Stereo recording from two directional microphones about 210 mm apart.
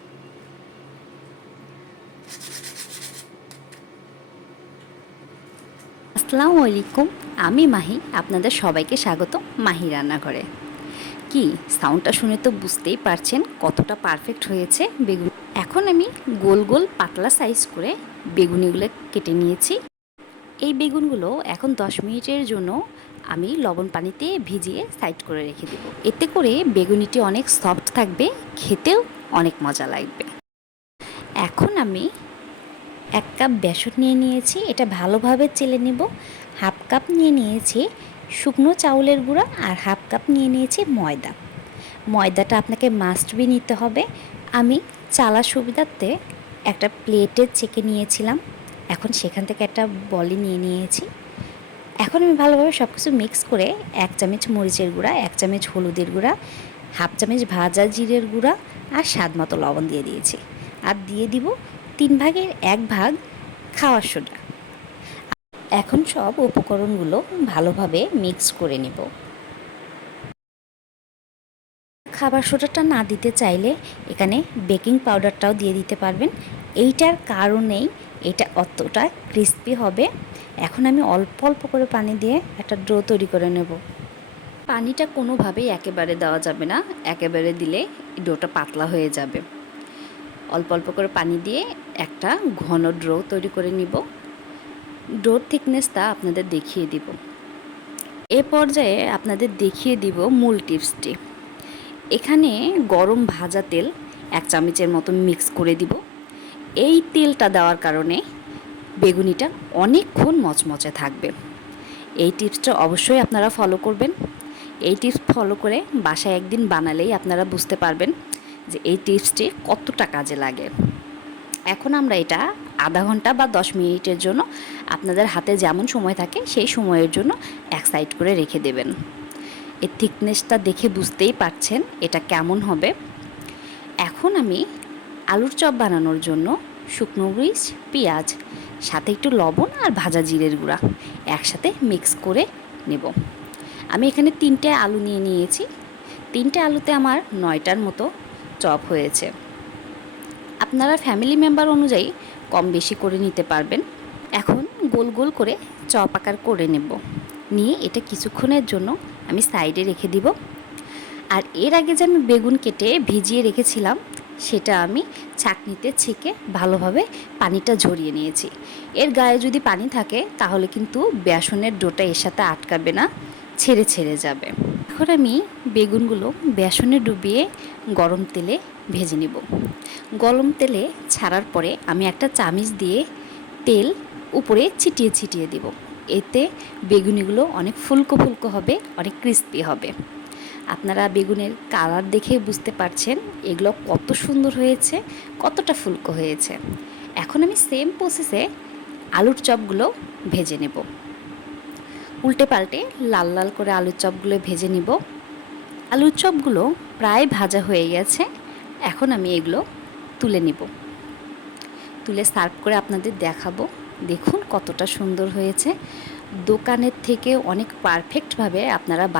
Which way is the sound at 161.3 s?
50° left (ahead or behind).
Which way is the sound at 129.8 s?
50° left (ahead or behind).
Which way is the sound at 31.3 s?
55° left (ahead or behind).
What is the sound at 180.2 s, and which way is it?
A woman's voice, 50° left (ahead or behind).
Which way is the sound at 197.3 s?
40° left (ahead or behind).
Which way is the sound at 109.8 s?
45° left (ahead or behind).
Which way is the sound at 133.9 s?
45° left (ahead or behind).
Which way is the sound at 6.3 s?
55° left (ahead or behind).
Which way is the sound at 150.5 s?
45° left (ahead or behind).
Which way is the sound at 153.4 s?
50° left (ahead or behind).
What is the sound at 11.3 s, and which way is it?
A woman's voice, 50° left (ahead or behind).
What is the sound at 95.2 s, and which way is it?
A woman's voice, 45° left (ahead or behind).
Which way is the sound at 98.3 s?
55° left (ahead or behind).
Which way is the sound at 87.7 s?
40° left (ahead or behind).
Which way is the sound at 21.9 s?
55° left (ahead or behind).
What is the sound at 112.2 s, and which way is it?
Speech, 50° left (ahead or behind).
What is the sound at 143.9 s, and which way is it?
Speech, 45° left (ahead or behind).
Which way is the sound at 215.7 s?
50° left (ahead or behind).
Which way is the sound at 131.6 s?
50° left (ahead or behind).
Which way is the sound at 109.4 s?
50° left (ahead or behind).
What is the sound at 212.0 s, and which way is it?
A woman's voice, 45° left (ahead or behind).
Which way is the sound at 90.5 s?
45° left (ahead or behind).